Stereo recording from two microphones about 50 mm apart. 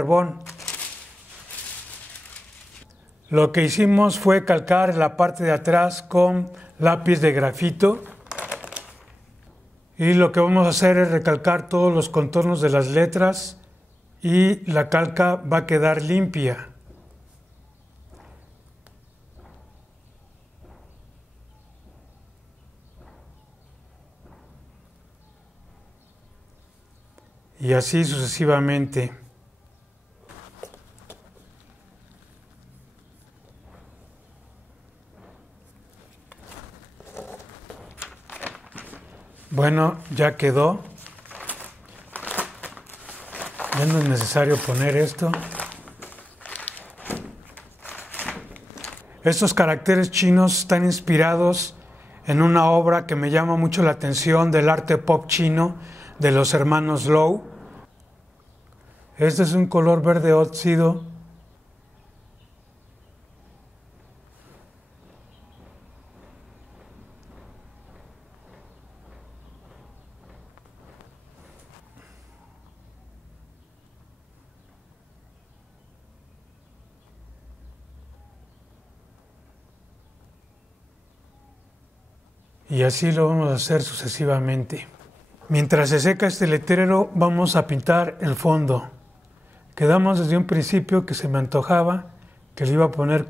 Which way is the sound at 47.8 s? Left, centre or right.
Left.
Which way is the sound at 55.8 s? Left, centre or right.
Right.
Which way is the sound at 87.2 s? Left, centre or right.
Right.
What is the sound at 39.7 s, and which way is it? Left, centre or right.
Speech, right.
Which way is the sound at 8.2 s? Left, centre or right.
Right.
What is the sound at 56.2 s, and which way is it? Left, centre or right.
Speech, right.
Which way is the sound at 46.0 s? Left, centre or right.
Left.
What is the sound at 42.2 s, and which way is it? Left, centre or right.
Crushing, right.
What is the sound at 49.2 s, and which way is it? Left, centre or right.
Speech, right.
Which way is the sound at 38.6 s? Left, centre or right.
Right.